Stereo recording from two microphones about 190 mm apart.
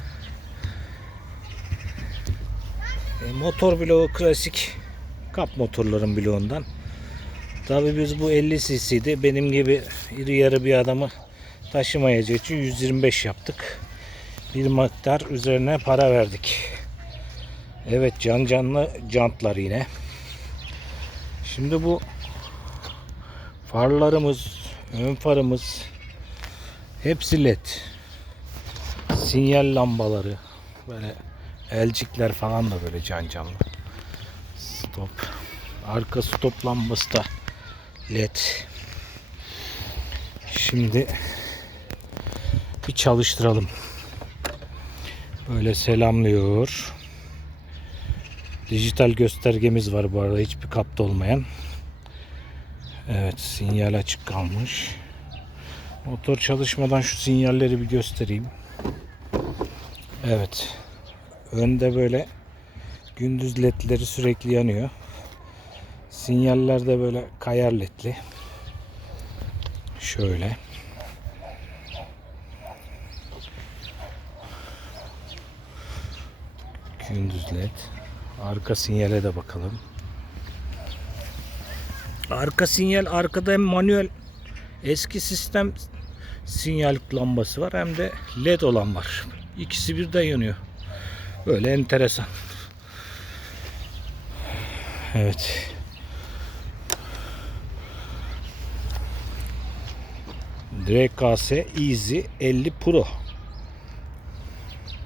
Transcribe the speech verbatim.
E, motor bloğu klasik kap motorların bloğundan. Tabii biz bu elli cc'di. Benim gibi iri yarı bir adamı taşımayacağı için yüz yirmi beş yaptık. Bir miktar üzerine para verdik. Evet, can canlı jantlar yine. Şimdi bu farlarımız, ön farımız hepsi led. Sinyal lambaları, böyle elcikler falan da böyle can canlı. Stop. Arka stop lambası da led. Şimdi bir çalıştıralım. Böyle selamlıyor. Dijital göstergemiz var bu arada, hiçbir kapta olmayan. Evet, sinyal açık kalmış. Motor çalışmadan şu sinyalleri bir göstereyim. Evet. Önde böyle gündüz ledleri sürekli yanıyor. Sinyaller de böyle kayar ledli. Şöyle. Gündüz led. Arka sinyale de bakalım. Arka sinyal, arkada hem manuel eski sistem sinyal lambası var, hem de led olan var. İkisi birden yanıyor. Böyle enteresan. Evet. R K S Easy elli Pro.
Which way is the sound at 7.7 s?
Centre (ahead or behind).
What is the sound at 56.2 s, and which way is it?
Speech, 5° left (ahead or behind).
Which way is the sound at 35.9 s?
5° right (ahead or behind).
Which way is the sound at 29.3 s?
5° left (ahead or behind).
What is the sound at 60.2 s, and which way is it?
Speech, centre (ahead or behind).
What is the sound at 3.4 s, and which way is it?
Speech, centre (ahead or behind).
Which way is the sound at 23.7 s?
5° left (ahead or behind).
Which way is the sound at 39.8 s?
10° left (ahead or behind).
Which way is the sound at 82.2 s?
10° left (ahead or behind).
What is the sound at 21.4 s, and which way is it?
Speech, 5° left (ahead or behind).